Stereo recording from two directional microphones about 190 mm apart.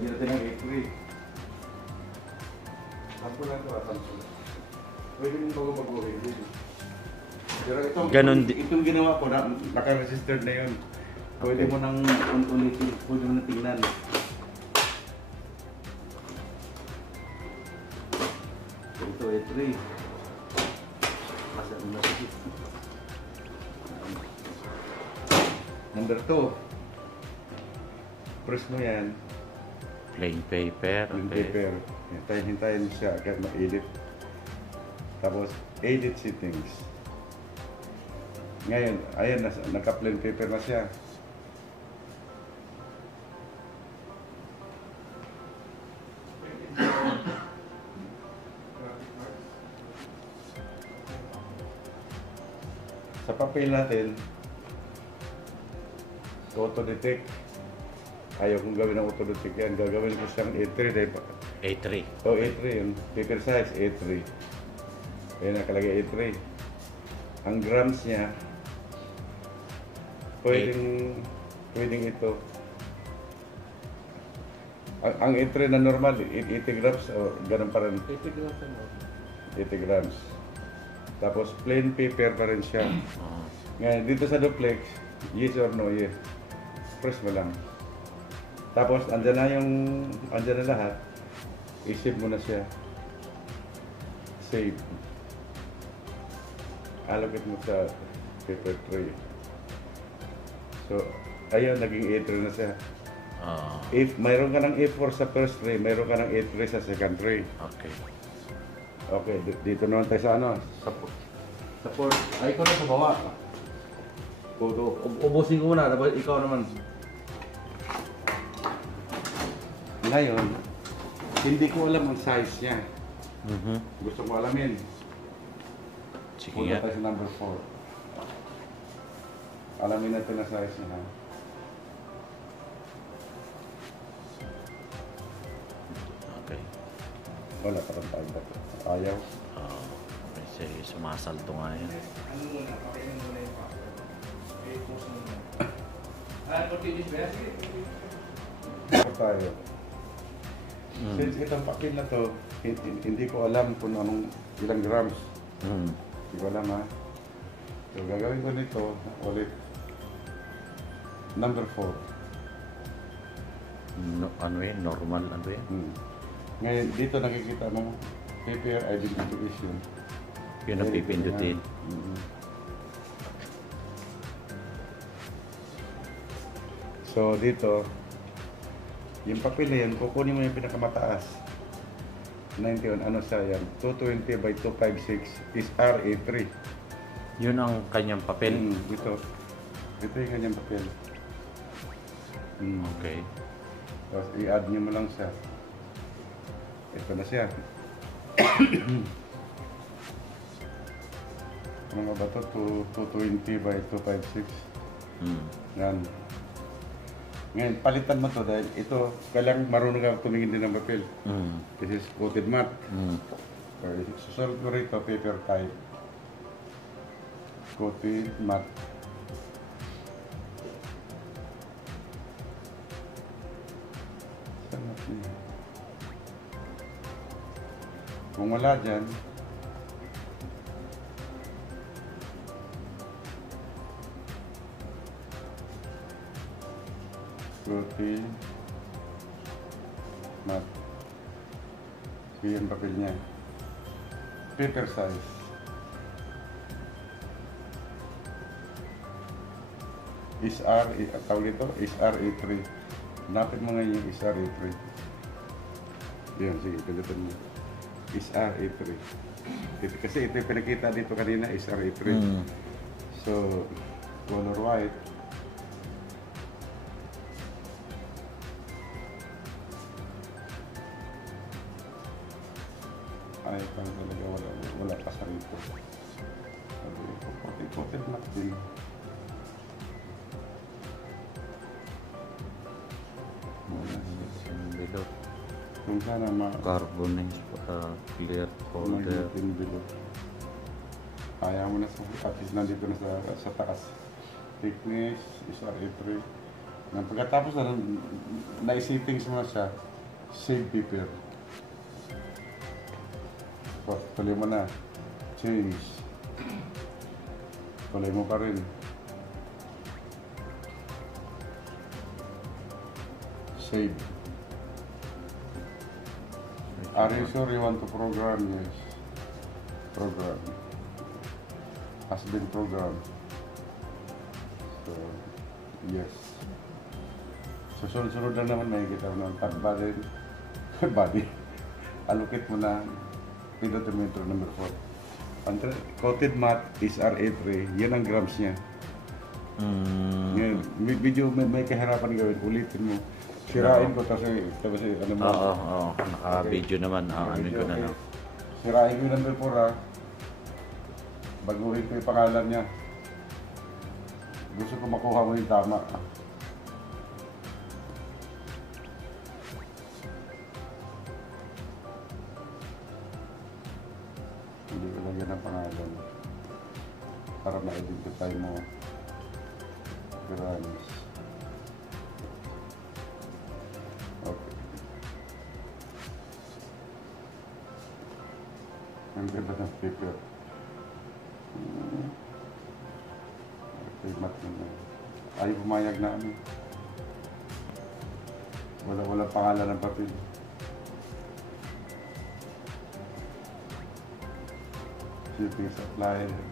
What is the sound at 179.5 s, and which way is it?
Speech, 55° left (ahead or behind).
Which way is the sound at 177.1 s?
45° left (ahead or behind).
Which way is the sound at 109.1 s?
35° left (ahead or behind).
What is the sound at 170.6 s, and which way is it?
Speech, 10° left (ahead or behind).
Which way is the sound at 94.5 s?
40° left (ahead or behind).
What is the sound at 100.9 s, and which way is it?
Speech, 40° left (ahead or behind).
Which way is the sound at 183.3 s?
50° left (ahead or behind).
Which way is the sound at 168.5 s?
30° left (ahead or behind).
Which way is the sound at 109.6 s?
45° left (ahead or behind).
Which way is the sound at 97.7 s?
45° left (ahead or behind).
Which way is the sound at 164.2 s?
15° left (ahead or behind).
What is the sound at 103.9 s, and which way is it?
Speech, 40° left (ahead or behind).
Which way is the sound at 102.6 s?
45° left (ahead or behind).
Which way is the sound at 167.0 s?
30° left (ahead or behind).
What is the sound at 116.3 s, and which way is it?
Speech, centre (ahead or behind).